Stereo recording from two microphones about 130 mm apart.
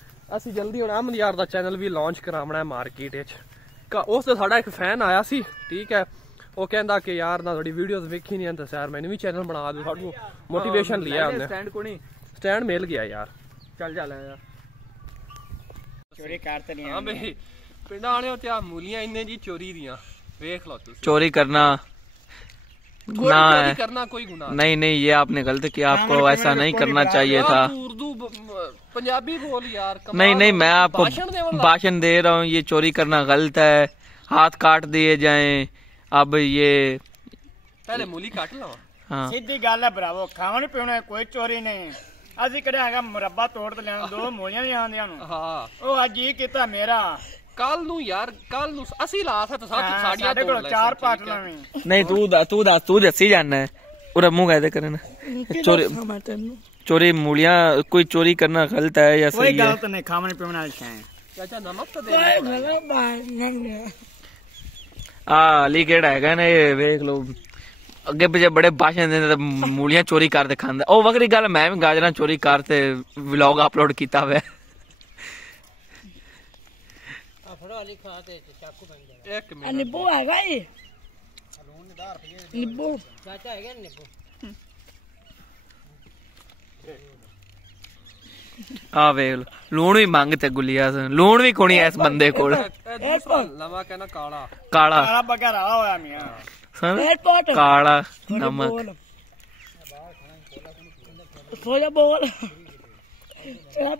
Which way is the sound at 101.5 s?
90° left.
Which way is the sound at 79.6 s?
90° left.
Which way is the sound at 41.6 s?
30° left (ahead or behind).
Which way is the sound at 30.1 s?
Centre (ahead or behind).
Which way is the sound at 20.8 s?
Centre (ahead or behind).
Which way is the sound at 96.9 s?
75° left (ahead or behind).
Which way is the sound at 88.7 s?
Centre (ahead or behind).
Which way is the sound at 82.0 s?
60° left (ahead or behind).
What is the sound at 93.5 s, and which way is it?
Speech, 10° left (ahead or behind).